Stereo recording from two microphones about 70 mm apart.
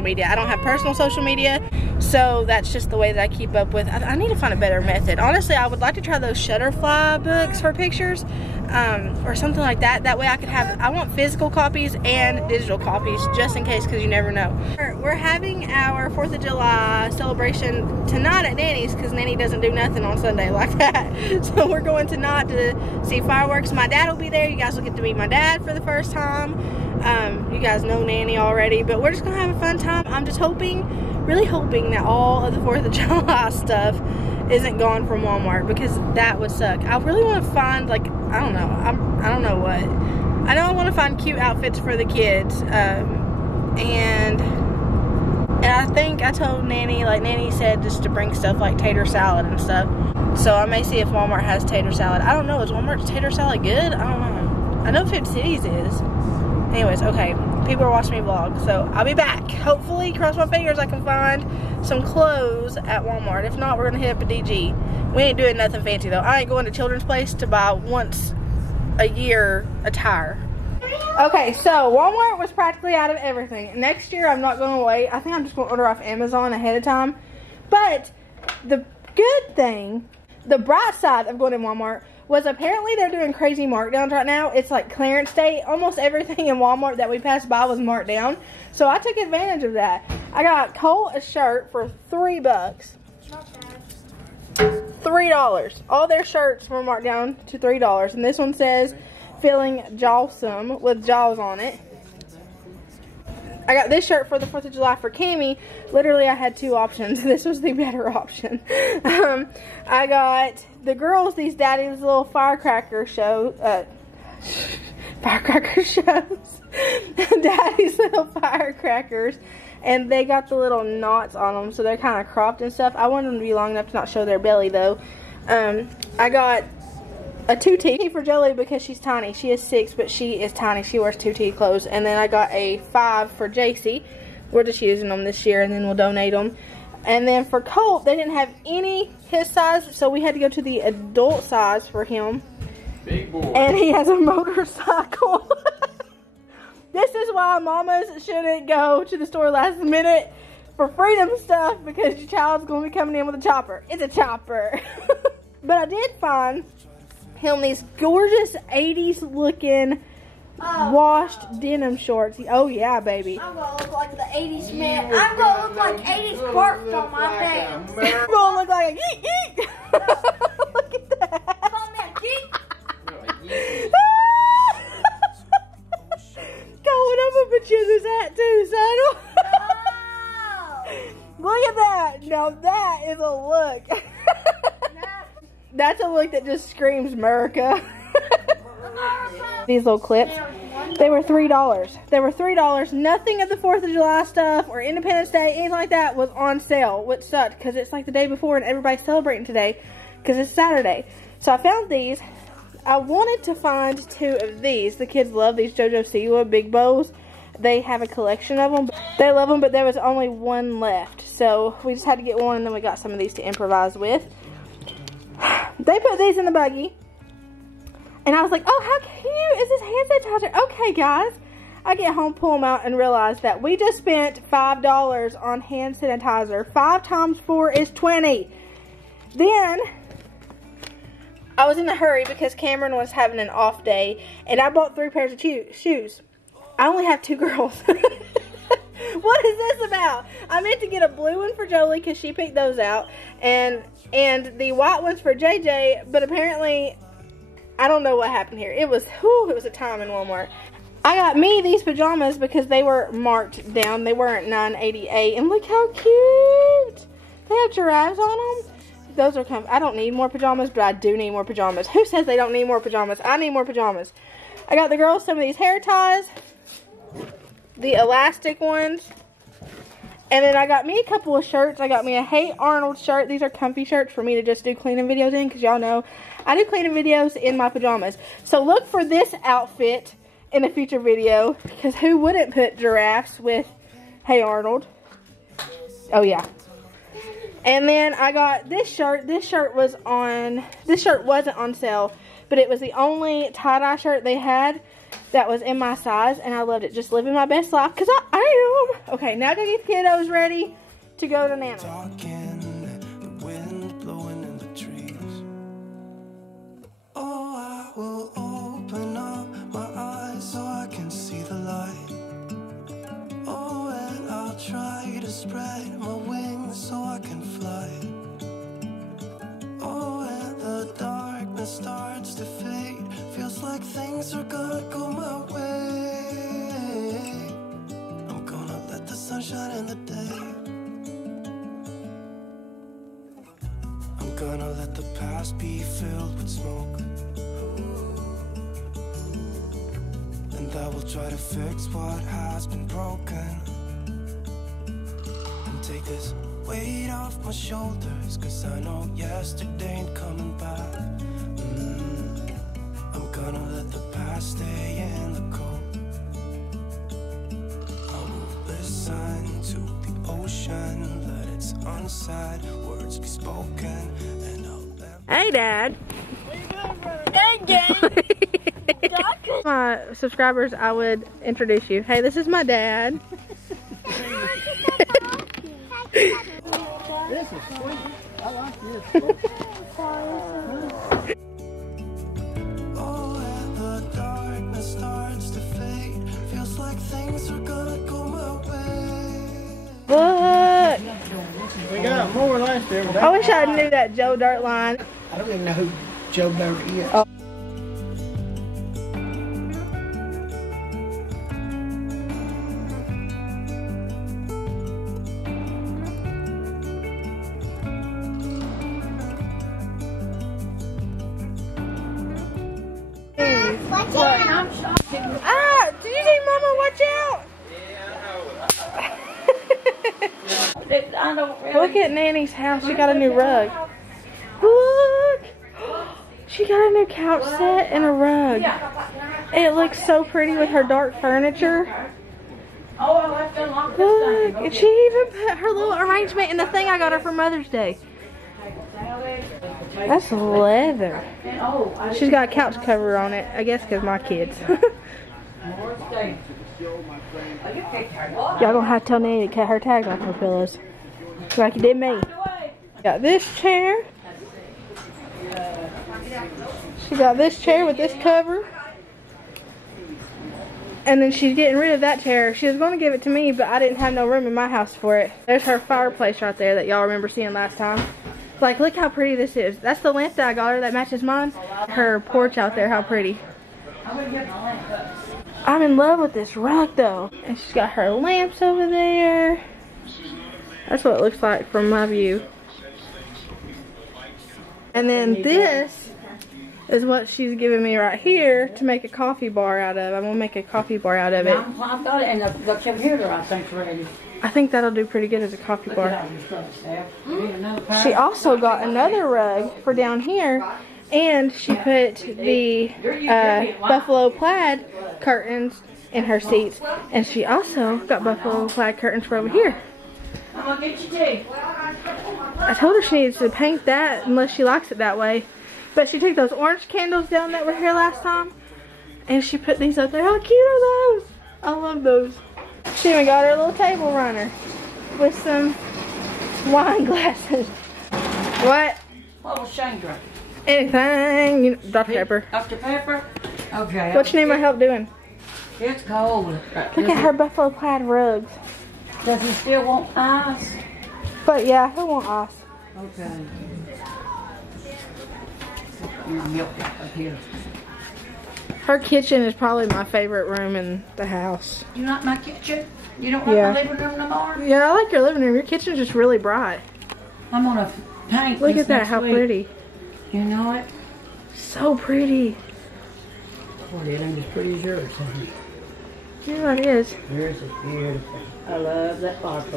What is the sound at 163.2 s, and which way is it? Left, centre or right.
Speech, left.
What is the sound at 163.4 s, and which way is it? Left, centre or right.
A woman's voice, left.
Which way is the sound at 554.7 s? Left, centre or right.
Left.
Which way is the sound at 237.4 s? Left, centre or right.
Left.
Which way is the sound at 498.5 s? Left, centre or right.
Left.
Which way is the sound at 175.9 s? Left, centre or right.
Left.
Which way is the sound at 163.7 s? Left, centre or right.
Centre.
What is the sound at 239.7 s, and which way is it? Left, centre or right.
A woman's voice, left.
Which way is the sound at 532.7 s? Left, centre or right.
Left.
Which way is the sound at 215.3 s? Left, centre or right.
Left.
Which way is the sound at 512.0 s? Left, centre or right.
Left.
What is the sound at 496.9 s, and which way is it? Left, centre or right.
Speech, left.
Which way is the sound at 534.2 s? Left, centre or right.
Left.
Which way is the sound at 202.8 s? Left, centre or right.
Left.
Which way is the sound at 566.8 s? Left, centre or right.
Left.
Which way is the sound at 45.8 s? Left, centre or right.
Centre.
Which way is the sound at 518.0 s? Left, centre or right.
Left.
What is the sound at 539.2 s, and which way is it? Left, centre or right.
Speech, left.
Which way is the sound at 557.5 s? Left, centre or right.
Right.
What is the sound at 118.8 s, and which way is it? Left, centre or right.
A woman's voice, left.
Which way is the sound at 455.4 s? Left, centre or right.
Left.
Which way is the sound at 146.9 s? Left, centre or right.
Left.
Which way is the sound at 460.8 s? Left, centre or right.
Left.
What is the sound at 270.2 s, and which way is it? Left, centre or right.
Speech, left.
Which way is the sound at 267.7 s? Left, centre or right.
Centre.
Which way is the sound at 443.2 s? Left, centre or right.
Left.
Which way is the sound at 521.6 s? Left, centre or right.
Right.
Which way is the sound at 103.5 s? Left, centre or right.
Left.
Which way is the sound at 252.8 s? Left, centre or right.
Left.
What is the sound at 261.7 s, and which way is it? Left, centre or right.
Speech, left.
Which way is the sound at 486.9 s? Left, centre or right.
Left.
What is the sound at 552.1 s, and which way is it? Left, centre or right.
Speech, right.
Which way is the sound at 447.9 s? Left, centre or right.
Left.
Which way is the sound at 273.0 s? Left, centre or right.
Left.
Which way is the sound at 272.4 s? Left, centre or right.
Centre.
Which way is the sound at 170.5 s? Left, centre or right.
Left.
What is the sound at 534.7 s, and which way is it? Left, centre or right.
A woman's voice, centre.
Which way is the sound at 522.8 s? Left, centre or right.
Left.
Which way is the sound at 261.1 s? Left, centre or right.
Centre.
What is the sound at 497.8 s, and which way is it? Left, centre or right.
Speech, left.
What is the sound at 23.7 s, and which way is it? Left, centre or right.
Speech, centre.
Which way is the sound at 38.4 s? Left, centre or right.
Centre.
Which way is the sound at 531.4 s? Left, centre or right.
Right.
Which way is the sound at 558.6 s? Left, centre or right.
Left.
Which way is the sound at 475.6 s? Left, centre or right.
Left.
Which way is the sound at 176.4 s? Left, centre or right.
Left.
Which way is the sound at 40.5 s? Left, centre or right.
Centre.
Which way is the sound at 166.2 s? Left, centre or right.
Left.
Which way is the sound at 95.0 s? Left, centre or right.
Left.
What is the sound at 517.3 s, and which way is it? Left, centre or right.
A woman's voice, right.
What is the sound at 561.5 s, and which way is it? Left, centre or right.
A woman's voice, left.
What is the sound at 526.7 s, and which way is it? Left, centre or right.
Speech, left.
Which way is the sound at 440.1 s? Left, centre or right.
Left.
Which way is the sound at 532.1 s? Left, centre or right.
Centre.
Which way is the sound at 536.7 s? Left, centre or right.
Left.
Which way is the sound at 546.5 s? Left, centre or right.
Left.